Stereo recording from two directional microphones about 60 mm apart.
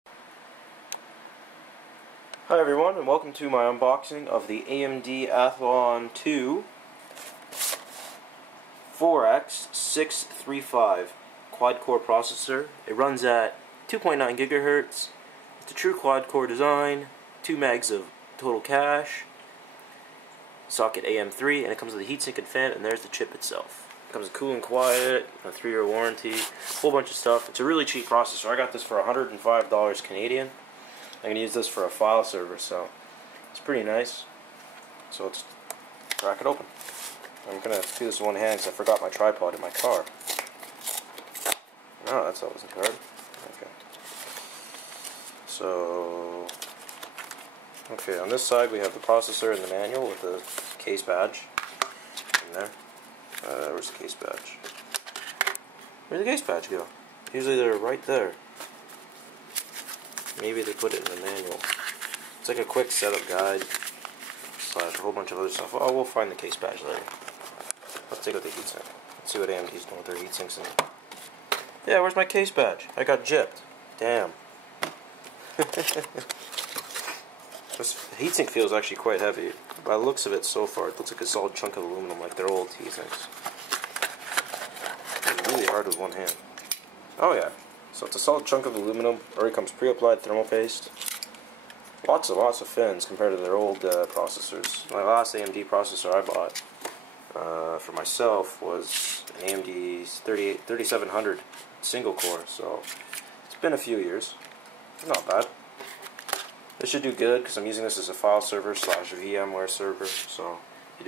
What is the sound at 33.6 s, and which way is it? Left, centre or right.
Speech, centre.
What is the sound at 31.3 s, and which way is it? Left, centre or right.
Speech, right.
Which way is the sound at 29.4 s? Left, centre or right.
Right.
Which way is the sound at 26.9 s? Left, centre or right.
Right.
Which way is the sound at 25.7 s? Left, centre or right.
Centre.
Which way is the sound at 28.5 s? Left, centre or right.
Centre.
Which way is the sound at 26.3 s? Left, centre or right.
Centre.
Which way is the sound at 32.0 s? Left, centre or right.
Centre.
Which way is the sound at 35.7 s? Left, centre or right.
Centre.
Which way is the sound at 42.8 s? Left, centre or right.
Left.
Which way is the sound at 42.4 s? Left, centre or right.
Centre.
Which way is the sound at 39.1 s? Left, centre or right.
Centre.